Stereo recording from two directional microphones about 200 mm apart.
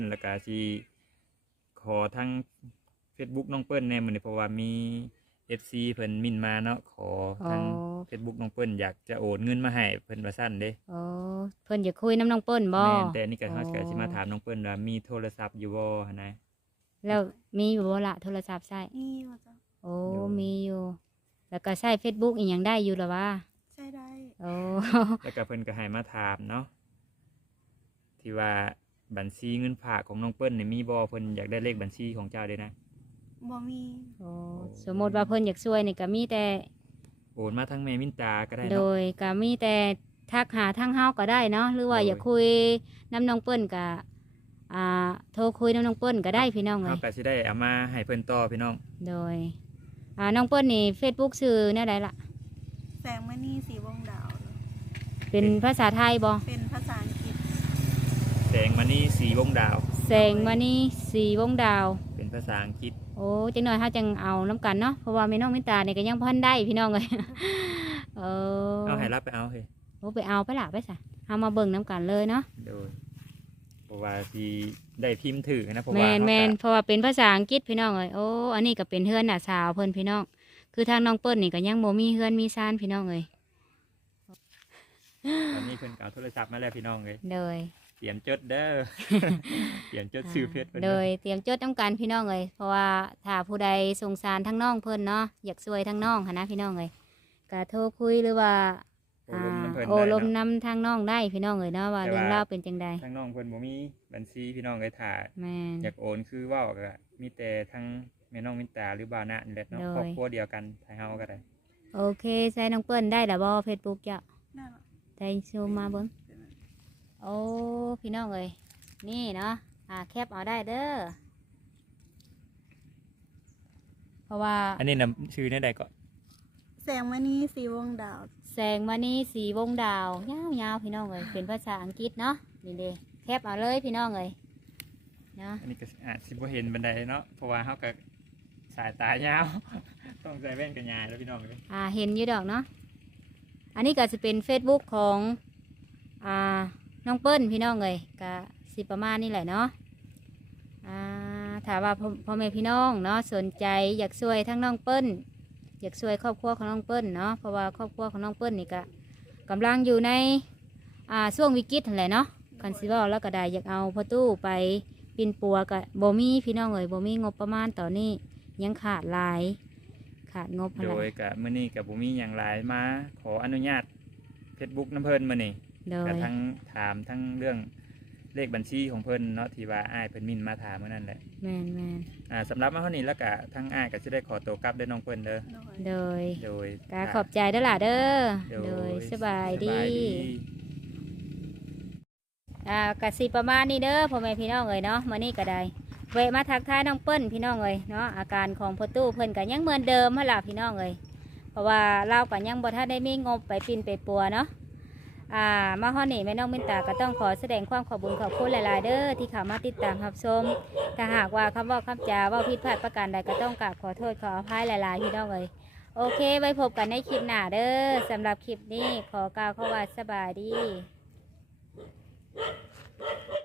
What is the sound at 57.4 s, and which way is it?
Vehicle, 55° right (ahead or behind).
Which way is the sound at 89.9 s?
60° right (ahead or behind).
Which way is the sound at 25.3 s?
45° right (ahead or behind).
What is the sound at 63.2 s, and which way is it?
Speech, centre (ahead or behind).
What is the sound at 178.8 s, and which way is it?
Speech, 50° right (ahead or behind).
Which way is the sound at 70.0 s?
Centre (ahead or behind).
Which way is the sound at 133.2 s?
5° left (ahead or behind).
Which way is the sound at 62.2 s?
40° right (ahead or behind).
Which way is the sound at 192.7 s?
5° right (ahead or behind).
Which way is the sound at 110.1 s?
50° right (ahead or behind).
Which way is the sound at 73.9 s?
45° right (ahead or behind).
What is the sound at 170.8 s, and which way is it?
Speech, 55° right (ahead or behind).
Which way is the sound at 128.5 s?
5° left (ahead or behind).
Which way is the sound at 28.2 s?
40° right (ahead or behind).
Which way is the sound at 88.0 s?
60° right (ahead or behind).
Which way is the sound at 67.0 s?
Centre (ahead or behind).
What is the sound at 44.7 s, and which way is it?
Speech, centre (ahead or behind).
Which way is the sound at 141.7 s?
5° right (ahead or behind).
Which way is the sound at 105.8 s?
55° right (ahead or behind).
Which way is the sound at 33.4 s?
15° right (ahead or behind).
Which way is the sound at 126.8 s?
20° right (ahead or behind).